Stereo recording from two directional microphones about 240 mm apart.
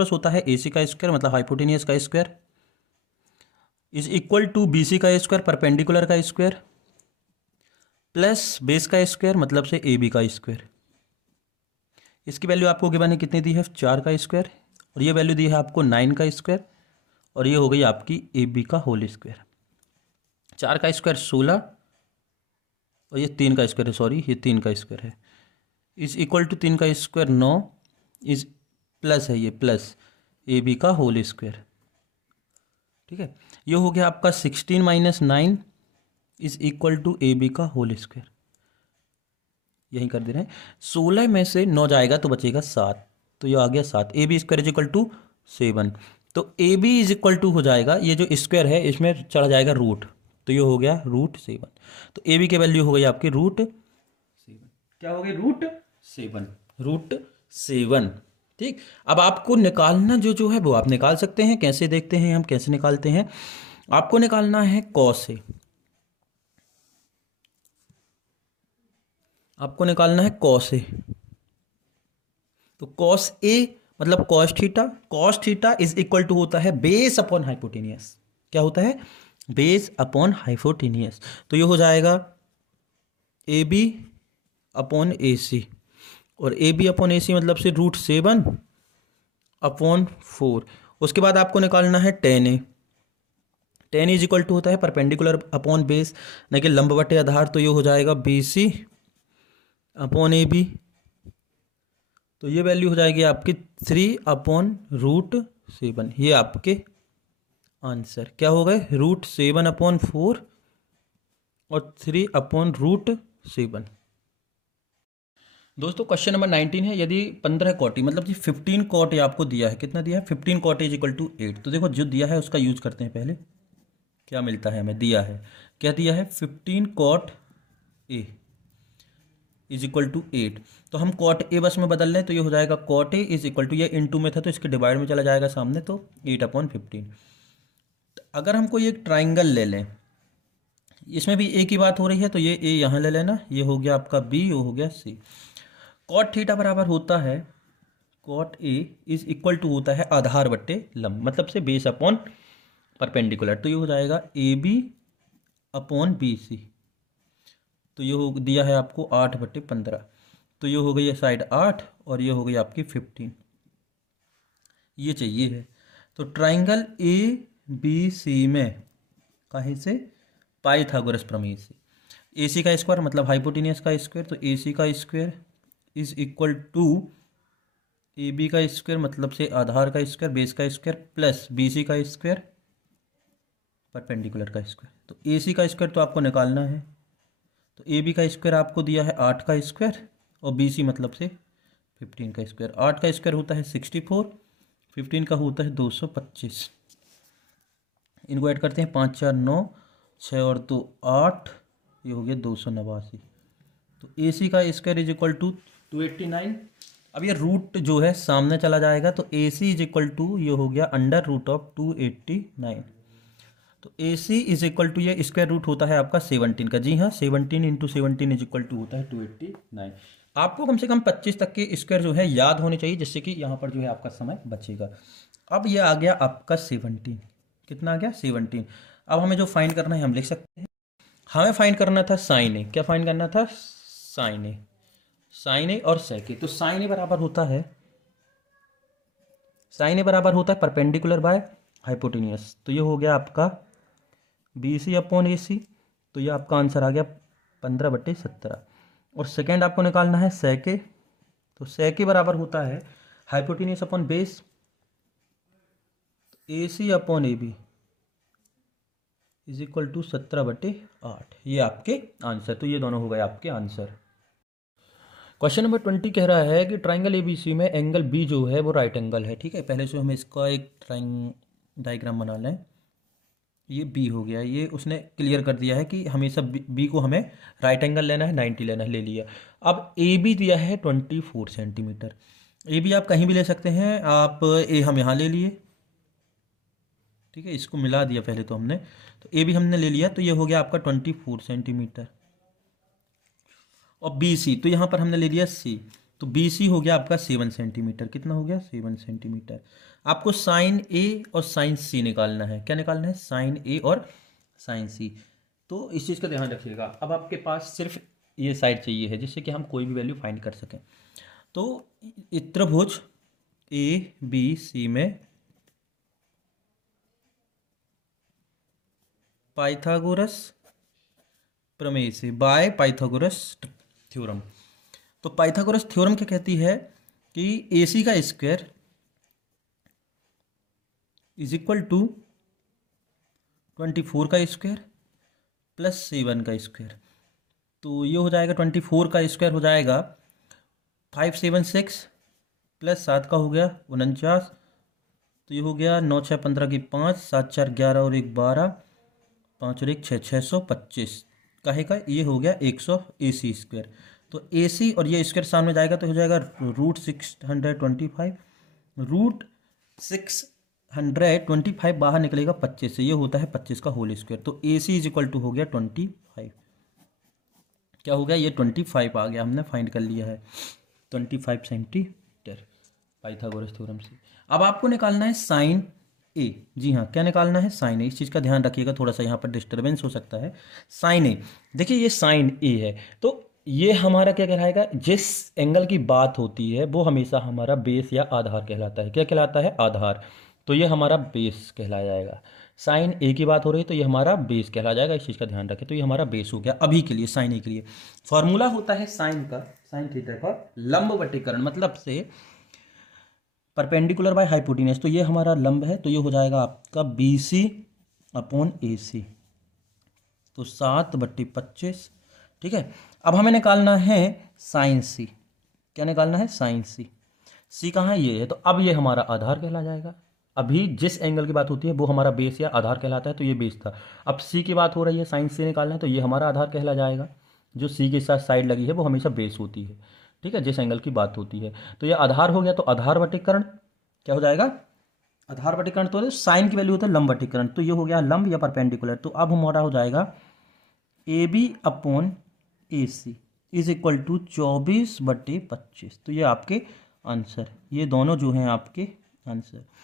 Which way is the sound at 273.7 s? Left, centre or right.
Left.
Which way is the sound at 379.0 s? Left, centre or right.
Left.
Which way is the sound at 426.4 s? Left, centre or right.
Centre.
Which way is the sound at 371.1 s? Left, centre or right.
Left.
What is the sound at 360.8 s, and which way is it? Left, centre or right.
A man's voice, left.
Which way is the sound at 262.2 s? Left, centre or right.
Centre.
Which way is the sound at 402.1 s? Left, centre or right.
Left.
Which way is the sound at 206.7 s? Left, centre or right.
Left.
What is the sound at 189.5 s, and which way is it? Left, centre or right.
Speech, left.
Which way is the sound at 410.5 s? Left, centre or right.
Left.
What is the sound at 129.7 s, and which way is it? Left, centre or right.
Speech, left.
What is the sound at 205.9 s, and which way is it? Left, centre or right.
Speech, left.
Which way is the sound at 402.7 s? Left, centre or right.
Left.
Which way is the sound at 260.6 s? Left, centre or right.
Centre.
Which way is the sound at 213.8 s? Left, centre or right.
Left.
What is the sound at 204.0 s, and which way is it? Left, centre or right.
Speech, left.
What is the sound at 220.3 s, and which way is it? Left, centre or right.
Speech, left.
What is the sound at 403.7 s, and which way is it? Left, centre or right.
Speech, left.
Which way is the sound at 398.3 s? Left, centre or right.
Left.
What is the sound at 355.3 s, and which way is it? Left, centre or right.
A man's voice, left.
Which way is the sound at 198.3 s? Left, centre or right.
Left.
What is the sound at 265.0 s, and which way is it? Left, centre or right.
Speech, centre.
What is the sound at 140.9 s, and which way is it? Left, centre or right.
Speech, left.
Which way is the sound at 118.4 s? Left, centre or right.
Left.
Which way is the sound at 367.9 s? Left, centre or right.
Left.